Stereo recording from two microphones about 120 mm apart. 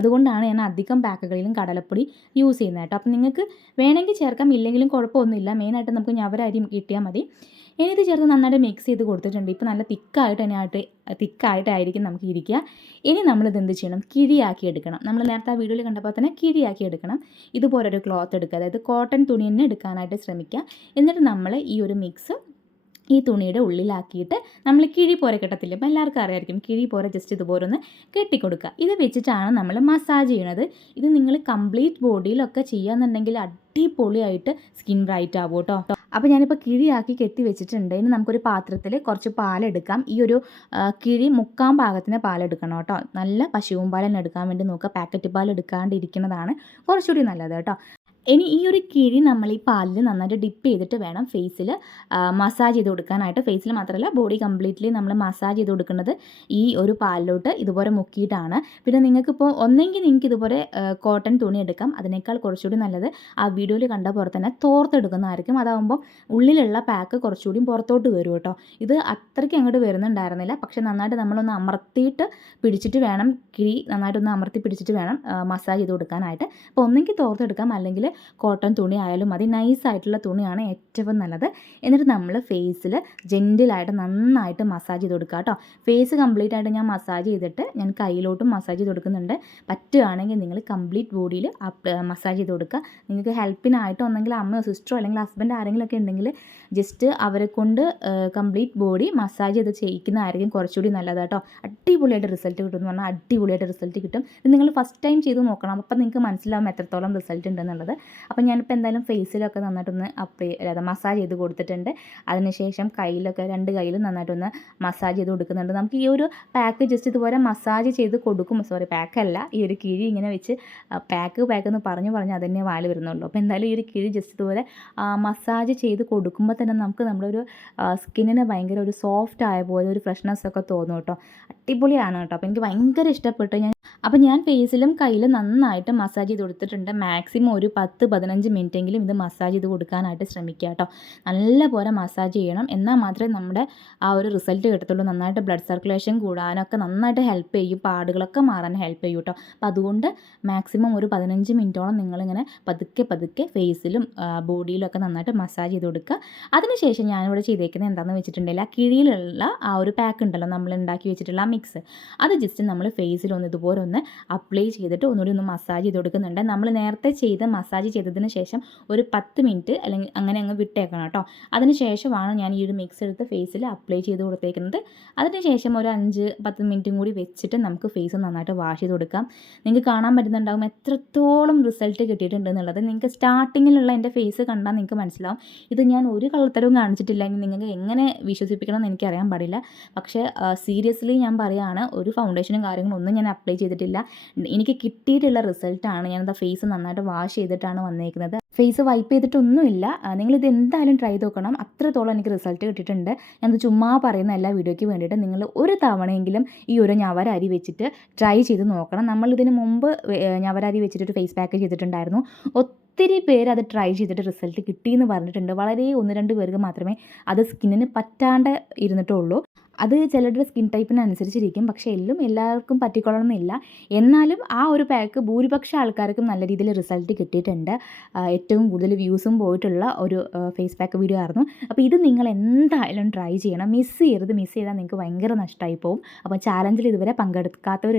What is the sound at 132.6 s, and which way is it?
A woman's voice, 35° left (ahead or behind).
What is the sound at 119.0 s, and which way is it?
A woman's voice, 25° left (ahead or behind).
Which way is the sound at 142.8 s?
50° left (ahead or behind).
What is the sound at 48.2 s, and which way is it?
A woman's voice, 40° left (ahead or behind).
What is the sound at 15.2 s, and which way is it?
A woman's voice, 55° left (ahead or behind).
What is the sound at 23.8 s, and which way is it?
A woman's voice, 40° left (ahead or behind).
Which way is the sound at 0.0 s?
35° left (ahead or behind).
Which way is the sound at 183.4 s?
35° left (ahead or behind).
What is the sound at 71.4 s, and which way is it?
A woman's voice, 35° left (ahead or behind).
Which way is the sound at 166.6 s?
40° left (ahead or behind).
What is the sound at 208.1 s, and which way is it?
A woman's voice, 25° left (ahead or behind).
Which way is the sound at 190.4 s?
45° left (ahead or behind).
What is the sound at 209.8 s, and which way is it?
A woman's voice, 15° left (ahead or behind).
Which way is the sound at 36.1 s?
25° left (ahead or behind).